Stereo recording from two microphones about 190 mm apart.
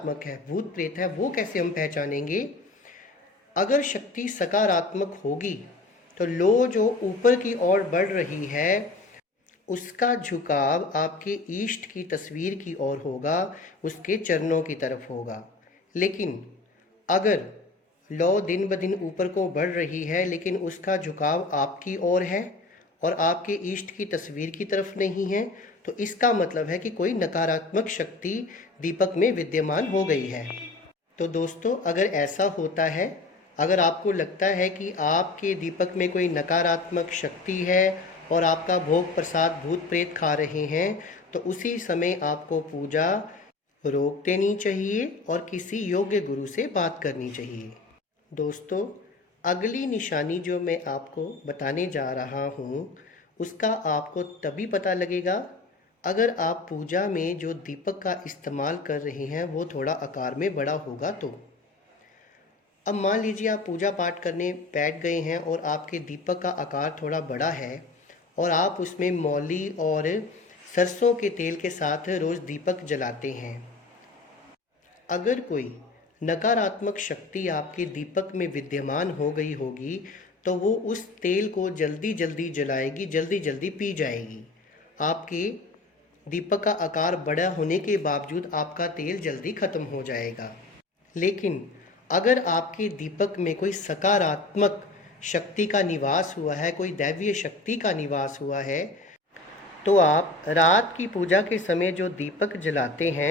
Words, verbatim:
है, भूत प्रेत है, वो कैसे हम पहचानेंगे? अगर शक्ति सकारात्मक होगी तो लो जो ऊपर की ओर बढ़ रही है उसका झुकाव आपके ईष्ट की तस्वीर की ओर होगा, उसके चरणों की तरफ होगा। लेकिन अगर लो दिन ब दिन ऊपर को बढ़ रही है लेकिन उसका झुकाव आपकी ओर है और आपके ईष्ट की तस्वीर की तरफ नहीं है, तो इसका मतलब है कि कोई नकारात्मक शक्ति दीपक में विद्यमान हो गई है। तो दोस्तों, अगर ऐसा होता है, अगर आपको लगता है कि आपके दीपक में कोई नकारात्मक शक्ति है और आपका भोग प्रसाद भूत प्रेत खा रहे हैं, तो उसी समय आपको पूजा रोक देनी चाहिए और किसी योग्य गुरु से बात करनी चाहिए। दोस्तों, अगली निशानी जो मैं आपको बताने जा रहा हूँ उसका आपको तभी पता लगेगा अगर आप पूजा में जो दीपक का इस्तेमाल कर रहे हैं वो थोड़ा आकार में बड़ा होगा तो। अब मान लीजिए आप पूजा पाठ करने बैठ गए हैं और आपके दीपक का आकार थोड़ा बड़ा है और आप उसमें मौली और सरसों के तेल के साथ रोज़ दीपक जलाते हैं। अगर कोई नकारात्मक शक्ति आपके दीपक में विद्यमान हो गई होगी तो वो उस तेल को जल्दी जल्दी जलाएगी, जल्दी जल्दी पी जाएगी। आपके दीपक का आकार बड़ा होने के बावजूद आपका तेल जल्दी ख़त्म हो जाएगा। लेकिन अगर आपके दीपक में कोई सकारात्मक शक्ति का निवास हुआ है, कोई दैवीय शक्ति का निवास हुआ है, तो आप रात की पूजा के समय जो दीपक जलाते हैं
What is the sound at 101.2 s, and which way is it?
Speech, 90° left.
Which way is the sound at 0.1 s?
45° left (ahead or behind).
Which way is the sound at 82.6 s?
45° left (ahead or behind).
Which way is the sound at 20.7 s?
45° left (ahead or behind).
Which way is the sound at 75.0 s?
40° left (ahead or behind).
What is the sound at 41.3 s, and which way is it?
Speech, 40° left (ahead or behind).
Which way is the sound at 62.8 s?
40° left (ahead or behind).